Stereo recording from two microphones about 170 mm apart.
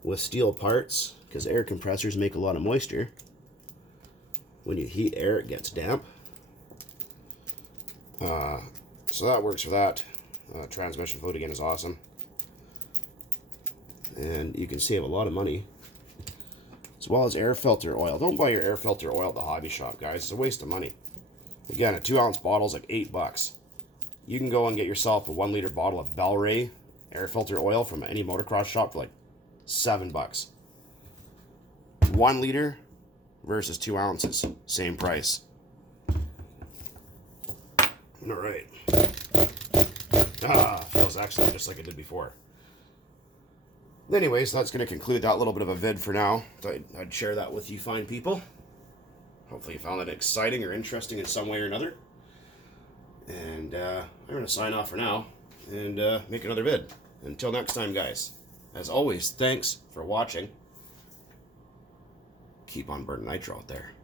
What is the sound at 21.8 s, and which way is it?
Speech, 35° left (ahead or behind).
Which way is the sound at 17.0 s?
35° left (ahead or behind).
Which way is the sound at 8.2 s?
35° left (ahead or behind).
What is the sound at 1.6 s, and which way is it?
Speech, 45° left (ahead or behind).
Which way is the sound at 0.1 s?
35° left (ahead or behind).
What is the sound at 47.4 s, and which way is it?
Speech, 35° left (ahead or behind).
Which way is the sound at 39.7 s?
Centre (ahead or behind).